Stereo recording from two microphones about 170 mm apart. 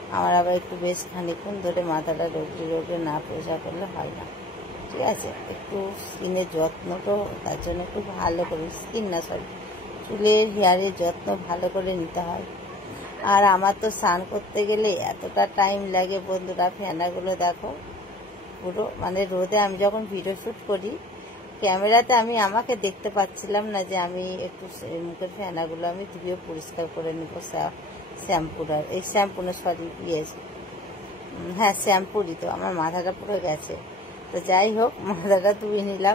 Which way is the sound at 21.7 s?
20° left (ahead or behind).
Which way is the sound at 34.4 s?
10° left (ahead or behind).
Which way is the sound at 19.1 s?
10° left (ahead or behind).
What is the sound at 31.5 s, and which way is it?
Speech, 10° left (ahead or behind).